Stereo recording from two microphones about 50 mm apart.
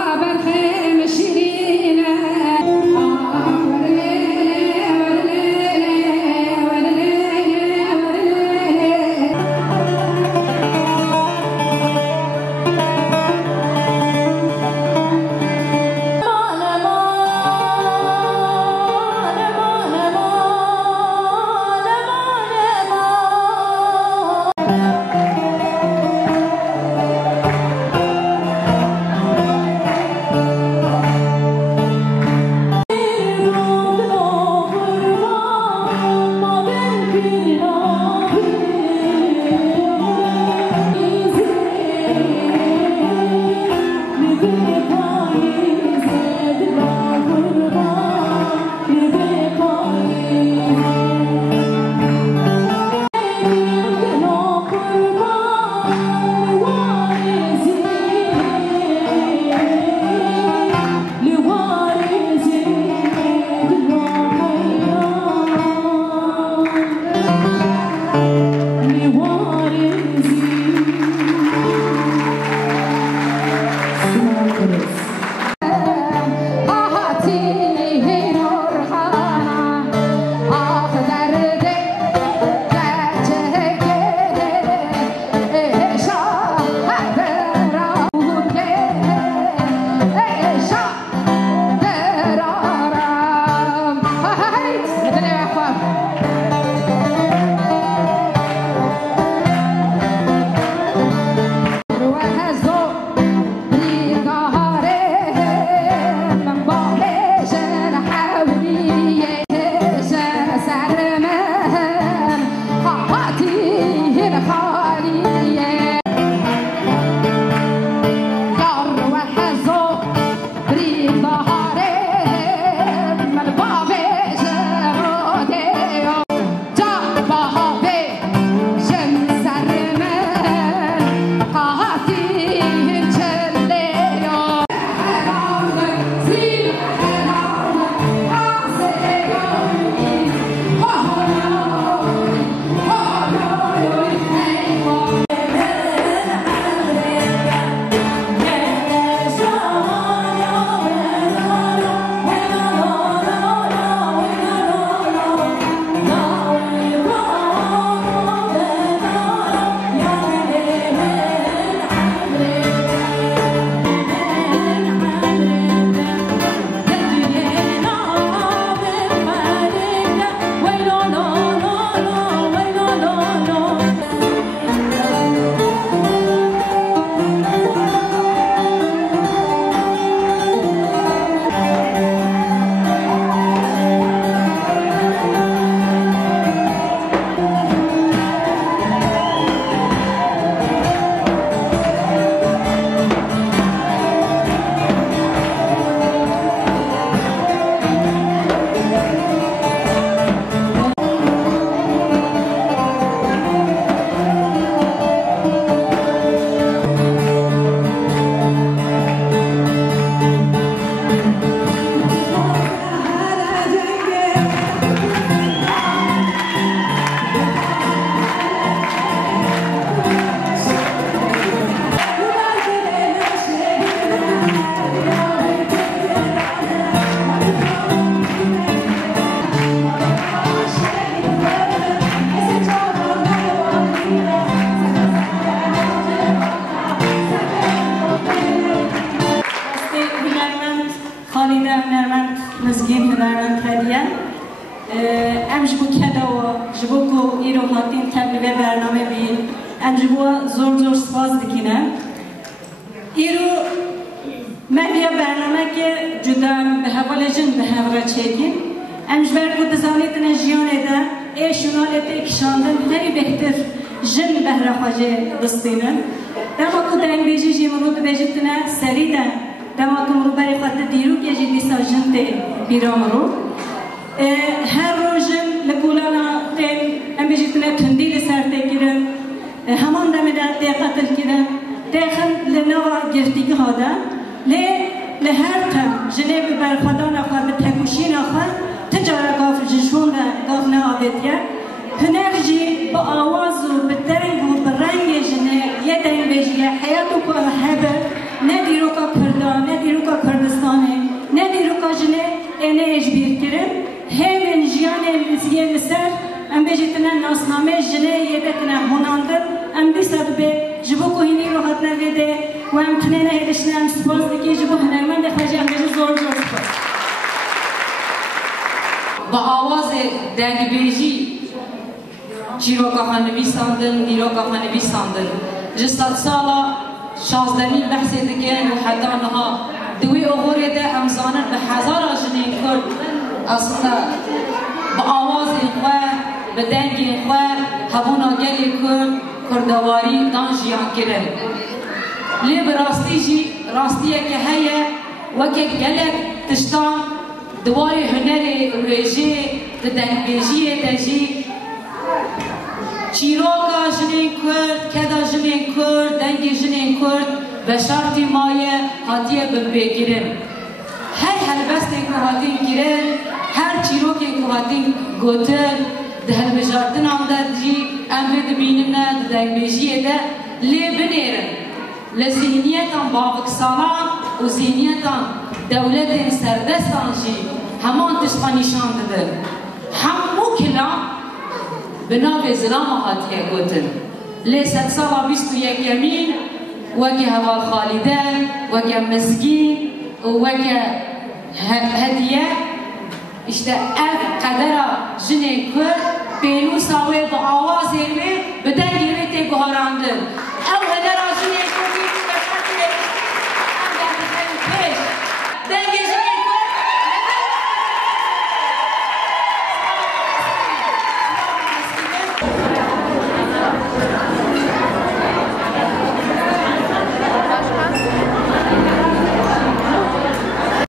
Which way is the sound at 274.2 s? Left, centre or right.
Right.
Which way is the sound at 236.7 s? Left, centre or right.
Centre.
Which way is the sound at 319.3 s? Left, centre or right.
Right.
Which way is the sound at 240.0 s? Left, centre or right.
Centre.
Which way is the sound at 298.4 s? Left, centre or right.
Right.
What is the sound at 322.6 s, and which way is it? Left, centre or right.
A woman's voice, right.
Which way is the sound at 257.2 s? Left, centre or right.
Right.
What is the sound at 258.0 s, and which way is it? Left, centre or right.
A woman's voice, right.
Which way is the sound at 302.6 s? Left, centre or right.
Right.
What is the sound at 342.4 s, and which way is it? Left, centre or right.
A woman's voice, right.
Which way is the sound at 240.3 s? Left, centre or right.
Right.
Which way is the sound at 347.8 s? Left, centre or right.
Right.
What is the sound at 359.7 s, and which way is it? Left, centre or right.
A woman's voice, right.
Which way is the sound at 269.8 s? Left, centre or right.
Centre.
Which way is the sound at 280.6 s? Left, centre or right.
Right.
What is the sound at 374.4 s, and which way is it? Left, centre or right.
Speech, right.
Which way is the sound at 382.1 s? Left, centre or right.
Right.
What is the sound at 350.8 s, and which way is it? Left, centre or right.
A woman's voice, right.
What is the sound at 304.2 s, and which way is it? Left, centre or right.
A woman's voice, right.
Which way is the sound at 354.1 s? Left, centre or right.
Right.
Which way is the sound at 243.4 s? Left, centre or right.
Right.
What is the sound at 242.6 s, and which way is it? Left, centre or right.
Music, right.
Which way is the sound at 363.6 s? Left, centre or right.
Right.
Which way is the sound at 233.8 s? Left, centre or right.
Centre.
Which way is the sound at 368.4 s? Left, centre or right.
Centre.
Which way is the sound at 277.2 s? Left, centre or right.
Right.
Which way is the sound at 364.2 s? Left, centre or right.
Right.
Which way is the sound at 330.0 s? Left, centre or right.
Right.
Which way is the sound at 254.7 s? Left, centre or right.
Right.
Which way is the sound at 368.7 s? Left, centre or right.
Right.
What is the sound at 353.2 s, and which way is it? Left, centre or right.
Speech, right.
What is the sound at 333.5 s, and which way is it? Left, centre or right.
A woman's voice, right.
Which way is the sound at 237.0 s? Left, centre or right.
Centre.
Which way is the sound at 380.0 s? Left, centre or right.
Right.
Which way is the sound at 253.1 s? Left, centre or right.
Right.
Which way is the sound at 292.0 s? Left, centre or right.
Right.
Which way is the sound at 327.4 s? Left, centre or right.
Right.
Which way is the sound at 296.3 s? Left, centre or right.
Right.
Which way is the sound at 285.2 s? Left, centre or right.
Right.